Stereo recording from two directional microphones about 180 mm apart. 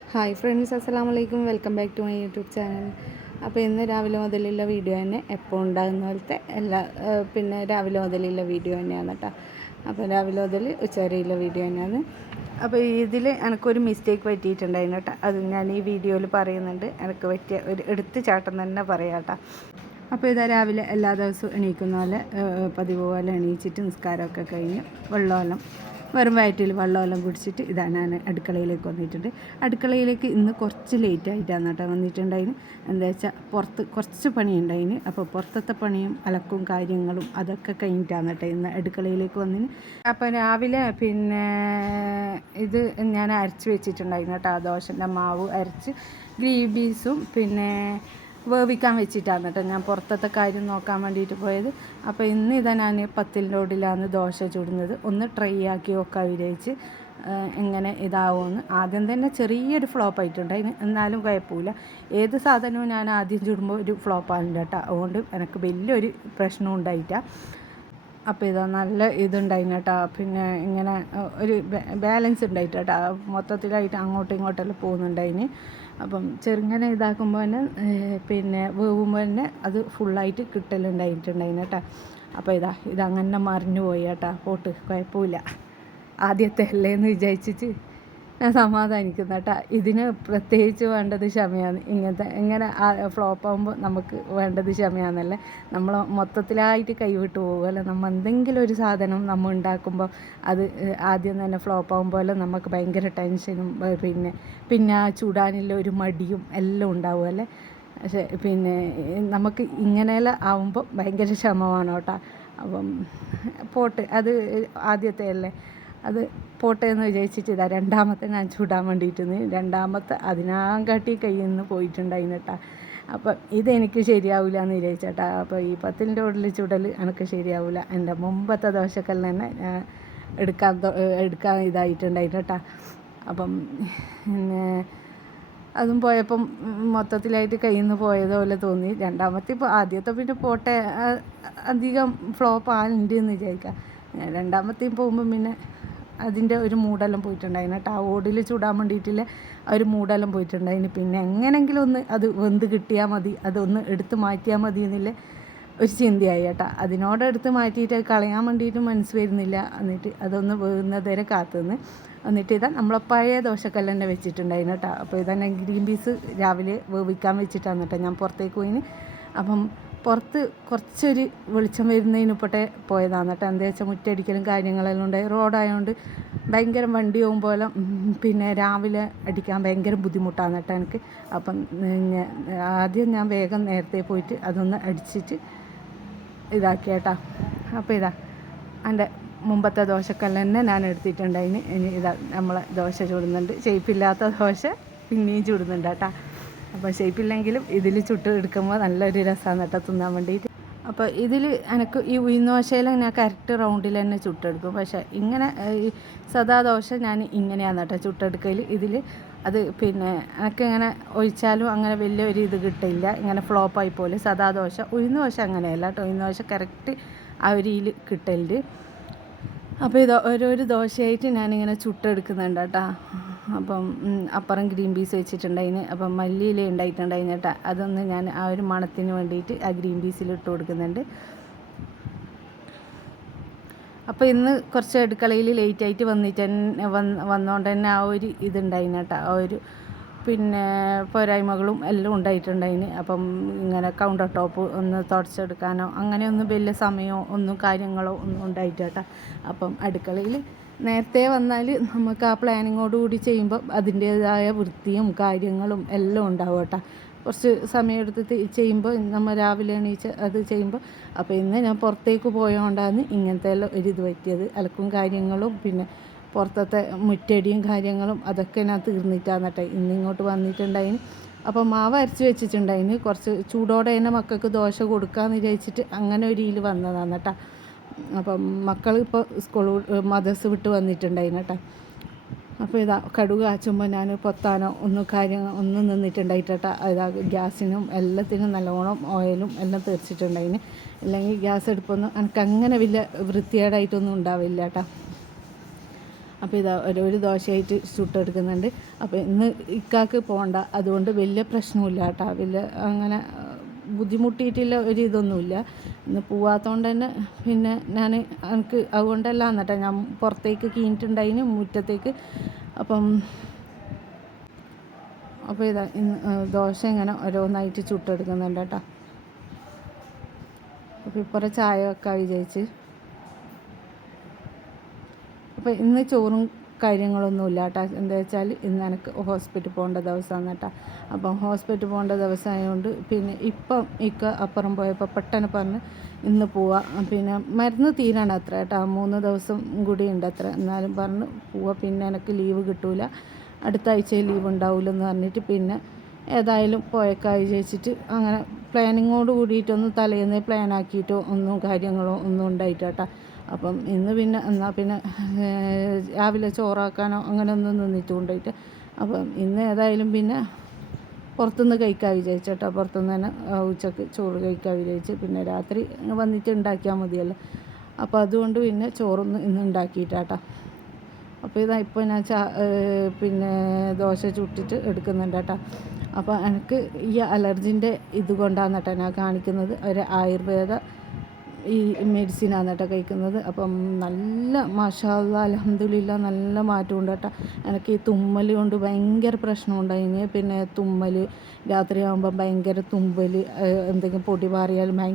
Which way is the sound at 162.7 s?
20° right (ahead or behind).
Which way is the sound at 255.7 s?
25° right (ahead or behind).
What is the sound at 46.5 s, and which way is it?
A woman's voice, 25° right (ahead or behind).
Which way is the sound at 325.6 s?
25° right (ahead or behind).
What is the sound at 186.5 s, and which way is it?
A woman's voice, 20° right (ahead or behind).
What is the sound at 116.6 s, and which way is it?
A woman's voice, 25° right (ahead or behind).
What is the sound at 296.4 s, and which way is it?
A woman's voice, 30° right (ahead or behind).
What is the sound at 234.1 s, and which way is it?
A woman's voice, 20° right (ahead or behind).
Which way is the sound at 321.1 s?
25° right (ahead or behind).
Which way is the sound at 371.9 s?
25° right (ahead or behind).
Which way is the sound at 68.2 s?
25° right (ahead or behind).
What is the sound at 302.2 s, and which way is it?
Speech, 30° right (ahead or behind).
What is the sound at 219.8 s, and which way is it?
A woman's voice, 25° right (ahead or behind).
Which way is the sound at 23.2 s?
25° right (ahead or behind).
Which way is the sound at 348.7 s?
25° right (ahead or behind).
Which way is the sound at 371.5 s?
25° right (ahead or behind).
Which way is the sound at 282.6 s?
30° right (ahead or behind).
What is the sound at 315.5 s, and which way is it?
Speech, 25° right (ahead or behind).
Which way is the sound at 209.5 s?
20° right (ahead or behind).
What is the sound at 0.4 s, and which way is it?
A woman's voice, 15° right (ahead or behind).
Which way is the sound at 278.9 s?
30° right (ahead or behind).